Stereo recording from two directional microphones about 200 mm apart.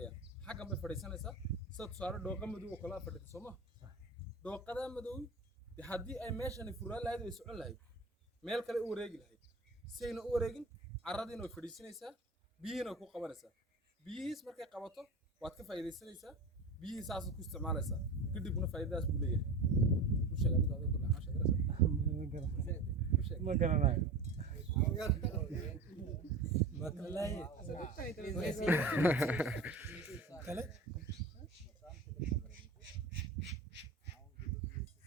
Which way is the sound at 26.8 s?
10° left (ahead or behind).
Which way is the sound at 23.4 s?
35° right (ahead or behind).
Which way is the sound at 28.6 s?
10° right (ahead or behind).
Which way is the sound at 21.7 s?
35° right (ahead or behind).